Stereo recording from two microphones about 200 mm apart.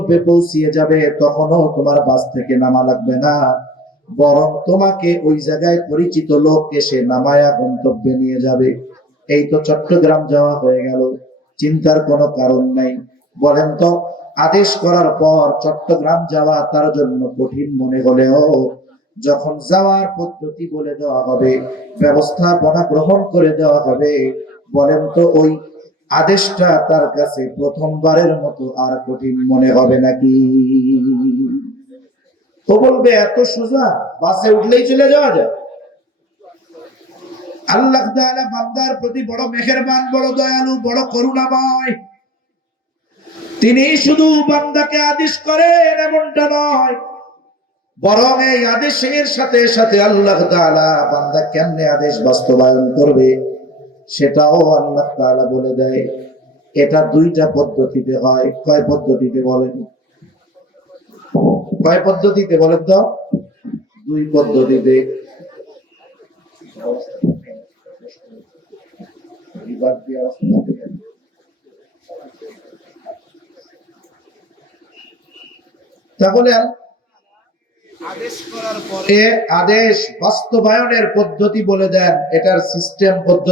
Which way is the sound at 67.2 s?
20° left (ahead or behind).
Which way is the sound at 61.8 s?
45° left (ahead or behind).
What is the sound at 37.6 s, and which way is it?
Speech, 45° left (ahead or behind).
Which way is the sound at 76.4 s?
45° left (ahead or behind).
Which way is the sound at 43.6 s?
45° left (ahead or behind).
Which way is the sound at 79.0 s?
45° left (ahead or behind).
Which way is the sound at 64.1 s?
45° left (ahead or behind).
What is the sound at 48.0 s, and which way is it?
A man's voice, 45° left (ahead or behind).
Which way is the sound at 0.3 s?
45° left (ahead or behind).